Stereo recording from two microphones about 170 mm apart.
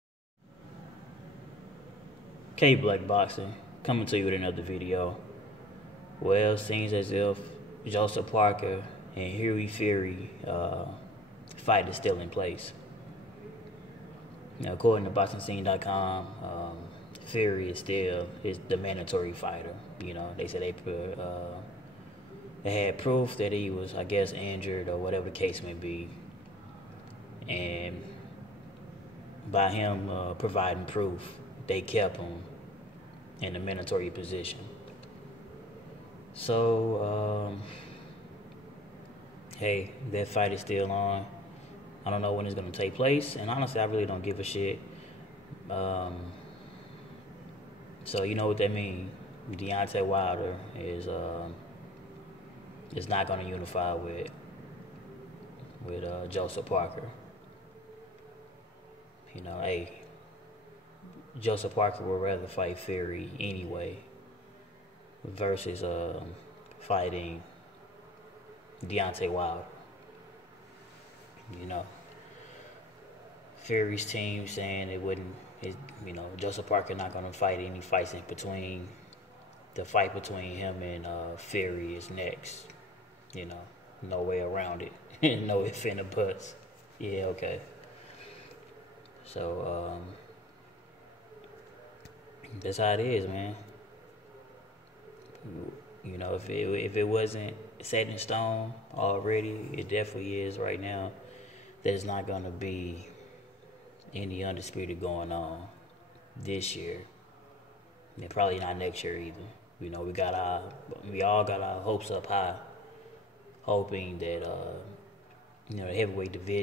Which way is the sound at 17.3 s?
30° left (ahead or behind).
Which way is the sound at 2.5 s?
35° left (ahead or behind).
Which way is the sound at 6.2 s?
35° left (ahead or behind).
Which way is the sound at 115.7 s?
40° left (ahead or behind).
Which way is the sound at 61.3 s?
35° left (ahead or behind).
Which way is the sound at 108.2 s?
40° left (ahead or behind).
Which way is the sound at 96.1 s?
40° left (ahead or behind).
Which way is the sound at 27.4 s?
35° left (ahead or behind).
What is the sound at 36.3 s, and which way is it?
Speech, 35° left (ahead or behind).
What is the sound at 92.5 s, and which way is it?
Speech, 40° left (ahead or behind).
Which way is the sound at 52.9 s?
35° left (ahead or behind).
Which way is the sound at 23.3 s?
35° left (ahead or behind).